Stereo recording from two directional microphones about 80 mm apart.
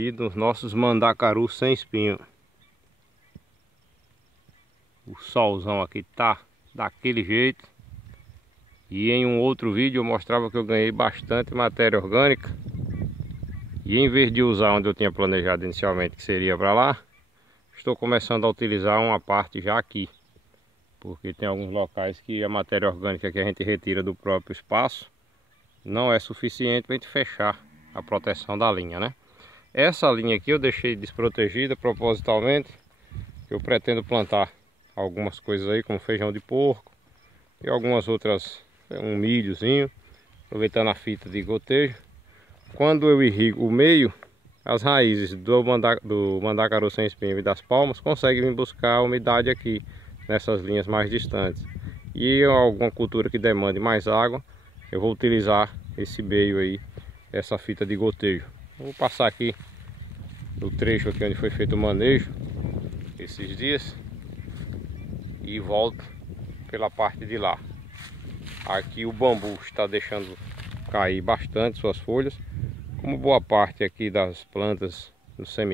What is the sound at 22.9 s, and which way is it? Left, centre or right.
Speech, right.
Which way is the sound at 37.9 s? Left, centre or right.
Right.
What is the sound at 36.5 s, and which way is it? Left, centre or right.
Speech, right.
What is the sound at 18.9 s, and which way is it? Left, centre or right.
Speech, right.